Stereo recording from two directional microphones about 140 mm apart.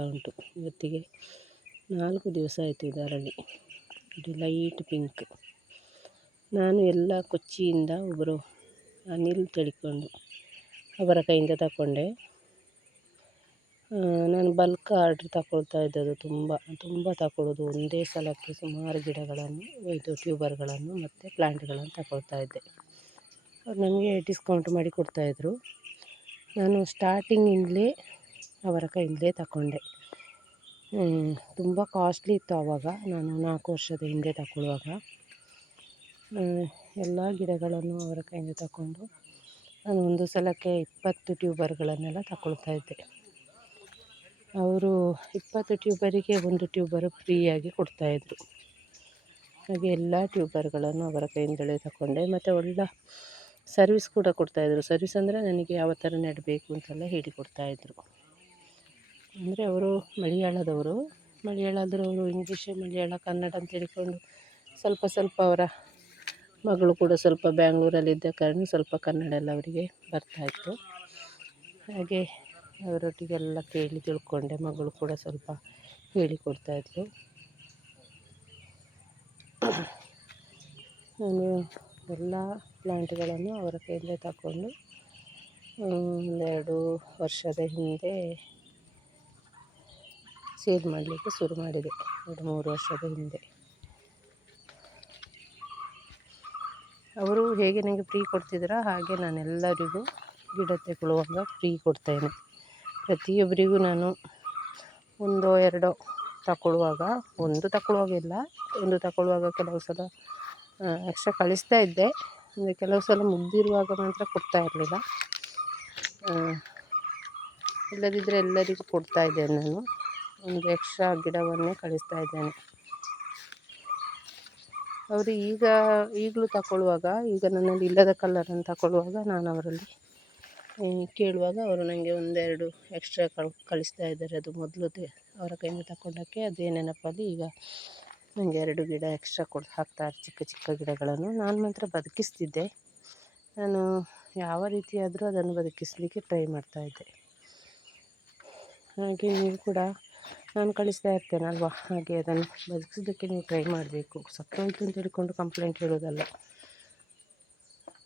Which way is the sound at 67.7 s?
90° right.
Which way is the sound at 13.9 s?
50° right (ahead or behind).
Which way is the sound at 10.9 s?
55° right (ahead or behind).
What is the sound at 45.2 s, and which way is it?
Speech, 45° right (ahead or behind).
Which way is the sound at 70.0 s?
40° right (ahead or behind).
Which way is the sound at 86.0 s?
25° right (ahead or behind).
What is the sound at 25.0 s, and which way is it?
Speech, 40° right (ahead or behind).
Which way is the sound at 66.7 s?
90° right.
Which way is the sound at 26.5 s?
50° right (ahead or behind).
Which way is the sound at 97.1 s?
10° right (ahead or behind).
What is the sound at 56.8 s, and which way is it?
Speech, 40° right (ahead or behind).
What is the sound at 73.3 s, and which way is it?
Speech, 30° right (ahead or behind).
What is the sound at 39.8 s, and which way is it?
Speech, 45° right (ahead or behind).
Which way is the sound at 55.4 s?
55° right (ahead or behind).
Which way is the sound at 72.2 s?
35° right (ahead or behind).